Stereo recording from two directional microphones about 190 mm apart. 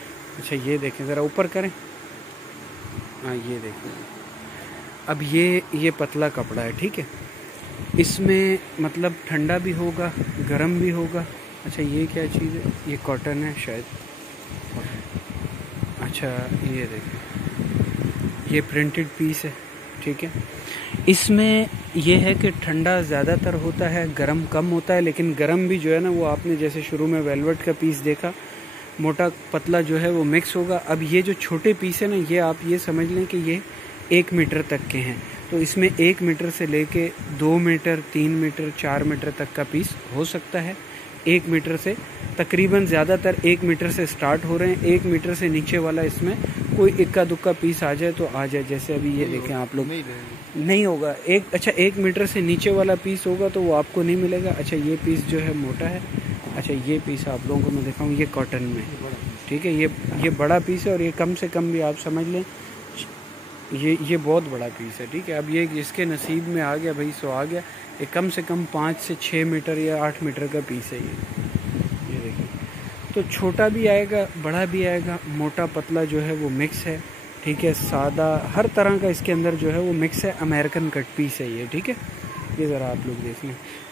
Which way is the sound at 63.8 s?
10° left (ahead or behind).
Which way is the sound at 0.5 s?
5° left (ahead or behind).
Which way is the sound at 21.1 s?
30° left (ahead or behind).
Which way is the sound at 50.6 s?
20° left (ahead or behind).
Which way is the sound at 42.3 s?
5° left (ahead or behind).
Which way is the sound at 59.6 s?
5° left (ahead or behind).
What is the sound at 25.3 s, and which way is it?
Speech, centre (ahead or behind).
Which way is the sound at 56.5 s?
10° left (ahead or behind).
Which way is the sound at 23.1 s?
15° left (ahead or behind).